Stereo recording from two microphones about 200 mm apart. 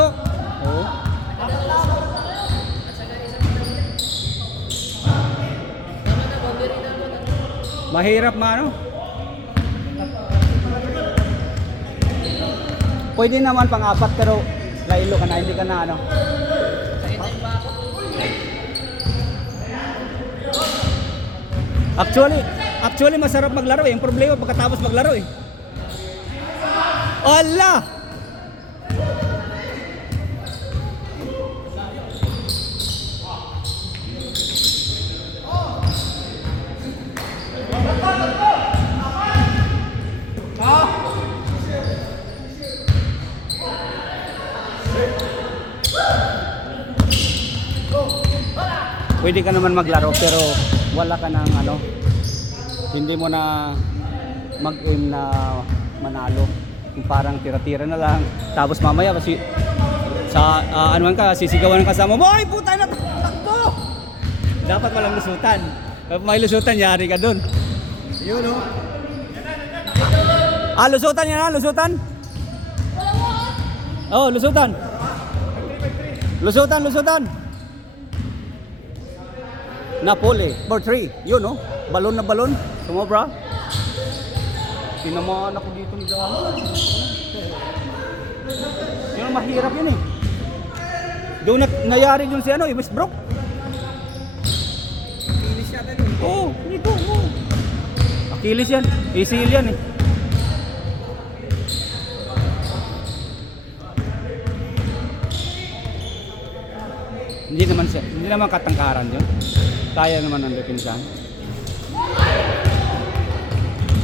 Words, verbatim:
Oo. Mahirap mano. Pwede naman pang-apat pero lailo ka na, hindi ka na ano. Actually, actually masarap maglaro eh. Yung problema pagkatapos maglaro eh. Allah! Pwede ka naman maglaro pero wala ka ng ano, hindi mo na mag-aim na manalo. Yung parang tira-tira na lang. Tapos mamaya kasi sa uh, anuman ka, sisigawan ng kasama mo, ay puta na, takbo! Dapat walang lusutan. Kapag may lusutan, yari ka dun. Yun o. Ah, lusutan yan ha, lusutan? Oo, oh, lusutan. Lusutan, lusutan. Napoli, for three. Yun no, balon na balon. Sumobra. Tinamaan ako dito ni Daan. Yun ang mahirap yun eh. Doon na, nayari dun si ano, eh, Westbrook. Achilles yata yun. Oo, dito. Oh. Achilles yan. A C L yan eh. Hindi naman siya, hindi naman katangkaran yun. Kaya naman ang depensan.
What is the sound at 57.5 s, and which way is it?
Speech, centre (ahead or behind).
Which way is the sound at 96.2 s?
30° left (ahead or behind).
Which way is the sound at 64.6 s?
40° left (ahead or behind).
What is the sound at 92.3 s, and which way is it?
Speech, 10° left (ahead or behind).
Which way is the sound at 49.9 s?
15° right (ahead or behind).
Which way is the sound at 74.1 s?
25° right (ahead or behind).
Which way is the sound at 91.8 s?
20° right (ahead or behind).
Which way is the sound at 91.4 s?
35° right (ahead or behind).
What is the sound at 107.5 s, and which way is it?
Speech, 30° left (ahead or behind).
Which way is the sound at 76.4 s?
20° right (ahead or behind).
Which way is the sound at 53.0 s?
25° right (ahead or behind).